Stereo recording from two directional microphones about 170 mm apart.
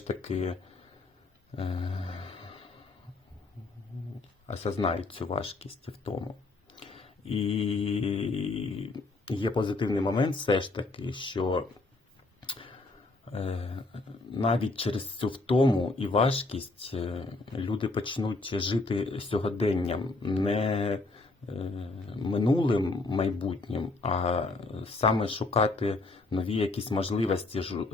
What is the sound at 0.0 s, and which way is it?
Speech, 40° left (ahead or behind).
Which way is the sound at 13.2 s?
35° left (ahead or behind).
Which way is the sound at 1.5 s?
35° left (ahead or behind).